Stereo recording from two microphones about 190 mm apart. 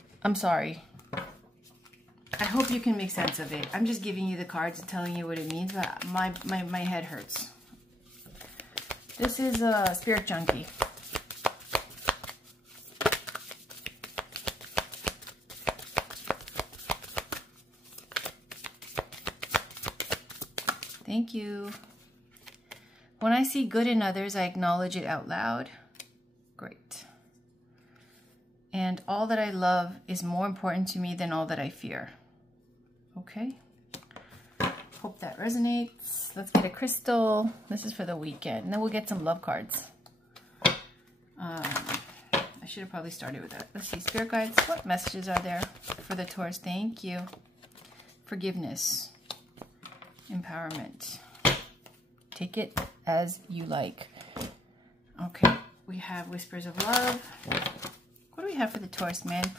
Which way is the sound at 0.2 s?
5° right (ahead or behind).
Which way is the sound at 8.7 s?
5° left (ahead or behind).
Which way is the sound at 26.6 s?
Centre (ahead or behind).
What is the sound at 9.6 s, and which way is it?
Speech, 20° left (ahead or behind).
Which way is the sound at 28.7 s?
5° right (ahead or behind).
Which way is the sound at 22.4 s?
Centre (ahead or behind).